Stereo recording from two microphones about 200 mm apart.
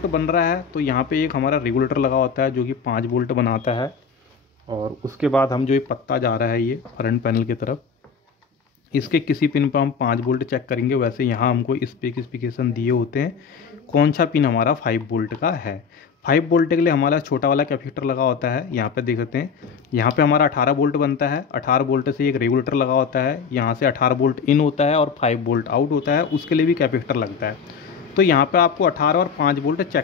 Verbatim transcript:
बन रहा है तो यहाँ पे एक हमारा रेगुलेटर लगा होता है जो कि पाँच वोल्ट बनाता है। और उसके बाद हम जो ये पत्ता जा रहा है ये फ्रंट पैनल की तरफ, इसके किसी पिन पर हम पाँच वोल्ट चेक करेंगे। वैसे यहाँ हमको स्पेसिफिकेशन दिए होते हैं कौन सा पिन हमारा फाइव वोल्ट का है। फाइव वोल्ट के लिए हमारा छोटा वाला कैपेसिटर लगा होता है, यहाँ पे देख सकते हैं। यहाँ पे हमारा अठारह वोल्ट बनता है, अठारह वोल्ट से एक रेगुलेटर लगा होता है, यहाँ से अठारह वोल्ट इन होता है और फाइव वोल्ट आउट होता है, उसके लिए भी कैपेसिटर लगता है। तो यहाँ पे आपको अठारह और पाँच वोल्ट चेक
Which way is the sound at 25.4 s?
55° left (ahead or behind).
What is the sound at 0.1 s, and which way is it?
Speech, 45° left (ahead or behind).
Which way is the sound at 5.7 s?
45° left (ahead or behind).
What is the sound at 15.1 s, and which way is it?
Speech, 45° left (ahead or behind).